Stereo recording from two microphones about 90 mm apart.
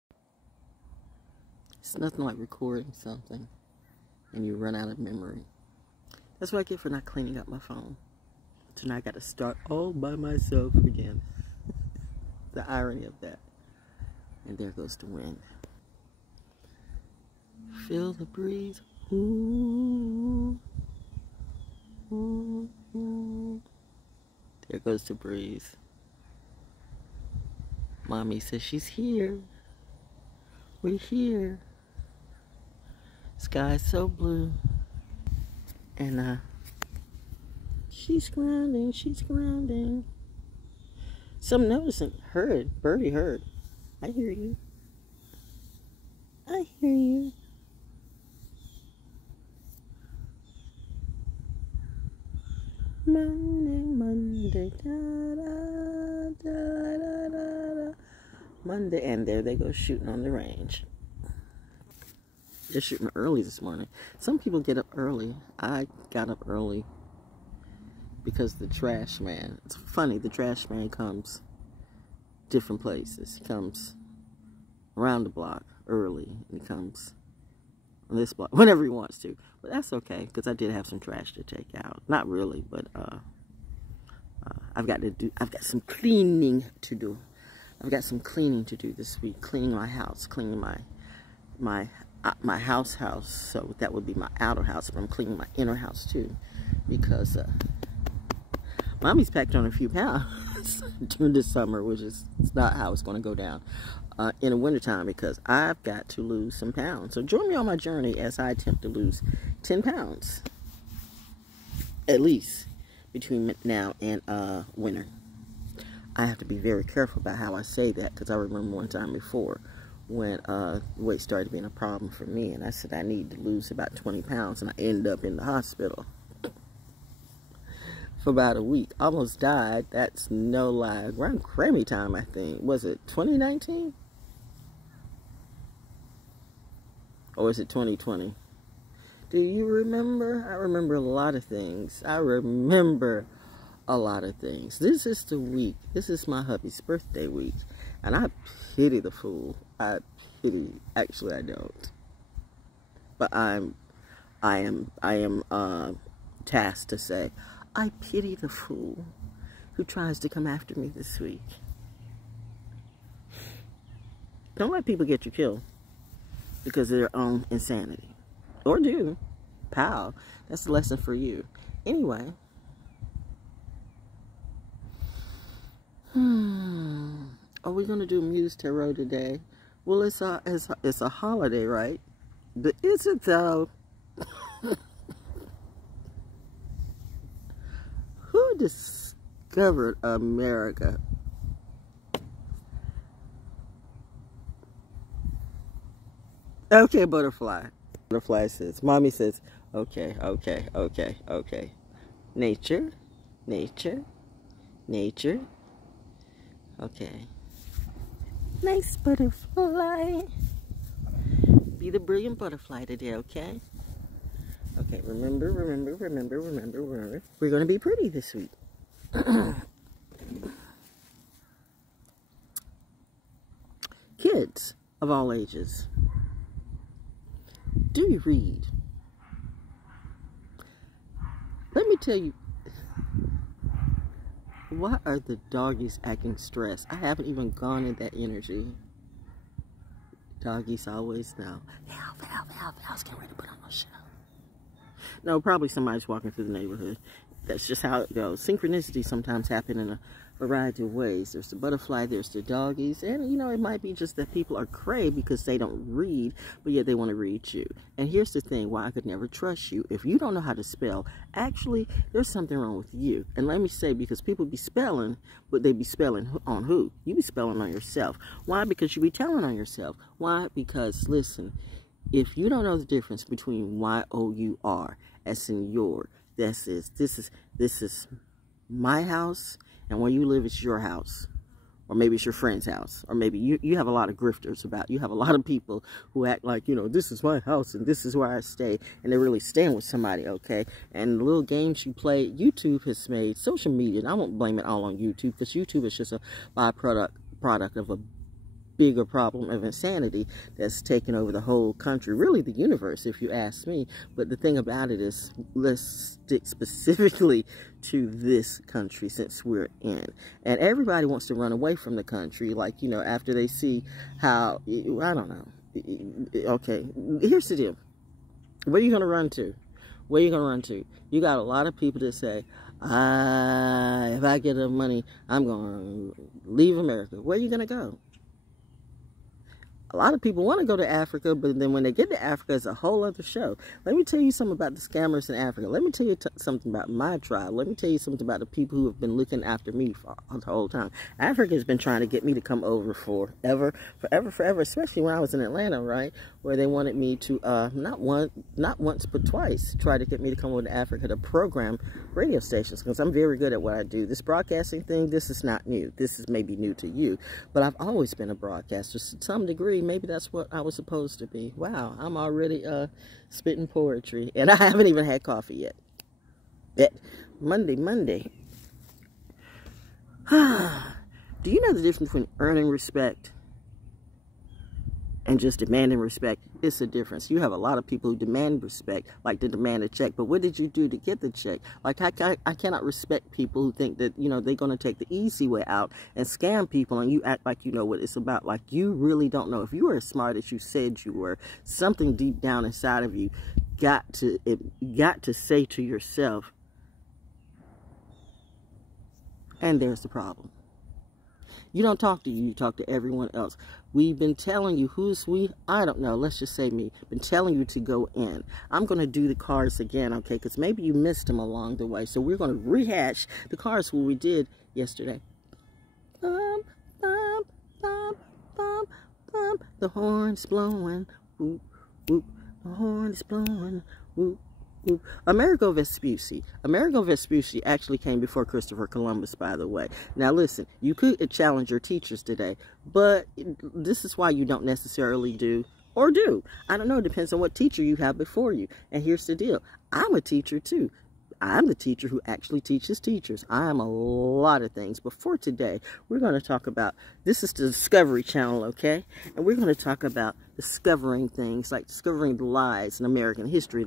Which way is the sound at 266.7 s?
30° right (ahead or behind).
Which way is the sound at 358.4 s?
45° right (ahead or behind).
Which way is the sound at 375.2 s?
20° right (ahead or behind).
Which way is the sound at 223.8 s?
35° right (ahead or behind).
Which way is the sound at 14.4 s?
40° right (ahead or behind).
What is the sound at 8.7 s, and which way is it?
Speech, 20° right (ahead or behind).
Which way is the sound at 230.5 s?
60° right (ahead or behind).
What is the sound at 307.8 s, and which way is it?
Speech, 30° right (ahead or behind).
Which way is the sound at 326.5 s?
60° right (ahead or behind).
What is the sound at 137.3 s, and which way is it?
Speech, 45° right (ahead or behind).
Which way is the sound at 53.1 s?
25° right (ahead or behind).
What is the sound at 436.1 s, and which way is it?
Speech, 20° right (ahead or behind).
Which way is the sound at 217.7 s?
45° right (ahead or behind).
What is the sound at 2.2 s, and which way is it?
Speech, 45° right (ahead or behind).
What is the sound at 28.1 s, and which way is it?
Speech, 5° right (ahead or behind).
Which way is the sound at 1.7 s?
40° right (ahead or behind).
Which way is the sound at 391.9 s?
50° right (ahead or behind).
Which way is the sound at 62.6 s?
30° right (ahead or behind).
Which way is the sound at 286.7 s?
40° right (ahead or behind).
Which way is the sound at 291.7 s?
70° right (ahead or behind).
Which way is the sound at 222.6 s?
45° right (ahead or behind).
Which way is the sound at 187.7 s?
55° right (ahead or behind).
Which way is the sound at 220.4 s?
20° right (ahead or behind).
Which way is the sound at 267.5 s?
40° right (ahead or behind).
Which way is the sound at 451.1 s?
45° right (ahead or behind).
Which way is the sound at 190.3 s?
40° right (ahead or behind).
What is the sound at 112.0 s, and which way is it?
Speech, 55° right (ahead or behind).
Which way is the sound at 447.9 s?
10° right (ahead or behind).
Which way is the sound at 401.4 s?
45° right (ahead or behind).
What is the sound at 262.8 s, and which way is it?
Speech, 45° right (ahead or behind).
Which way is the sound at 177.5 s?
45° right (ahead or behind).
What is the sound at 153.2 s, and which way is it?
Speech, 35° right (ahead or behind).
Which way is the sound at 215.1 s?
35° right (ahead or behind).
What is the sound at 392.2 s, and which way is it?
Speech, 35° right (ahead or behind).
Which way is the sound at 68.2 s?
40° right (ahead or behind).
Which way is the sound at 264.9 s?
45° right (ahead or behind).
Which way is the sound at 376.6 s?
40° right (ahead or behind).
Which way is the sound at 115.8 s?
55° right (ahead or behind).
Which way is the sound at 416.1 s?
65° right (ahead or behind).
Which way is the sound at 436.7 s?
35° right (ahead or behind).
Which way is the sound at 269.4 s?
45° right (ahead or behind).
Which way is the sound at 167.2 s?
40° right (ahead or behind).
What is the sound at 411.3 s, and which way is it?
Speech, 55° right (ahead or behind).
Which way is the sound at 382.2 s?
45° right (ahead or behind).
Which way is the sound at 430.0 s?
35° right (ahead or behind).